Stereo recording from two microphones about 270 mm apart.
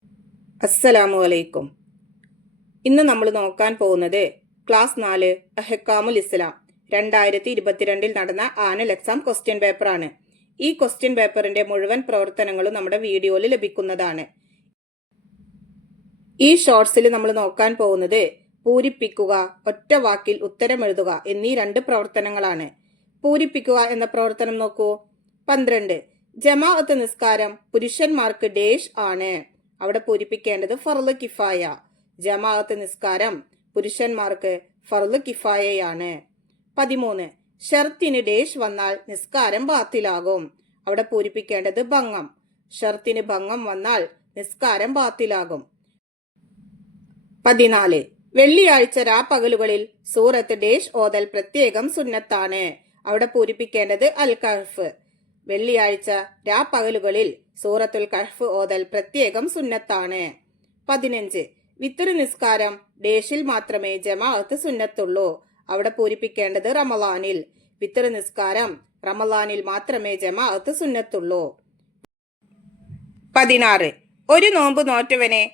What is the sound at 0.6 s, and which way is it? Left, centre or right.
Speech, right.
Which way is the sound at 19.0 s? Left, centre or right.
Centre.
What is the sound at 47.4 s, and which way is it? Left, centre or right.
A woman's voice, centre.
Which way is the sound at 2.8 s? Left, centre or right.
Right.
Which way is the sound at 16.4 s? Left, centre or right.
Centre.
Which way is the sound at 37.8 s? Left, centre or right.
Centre.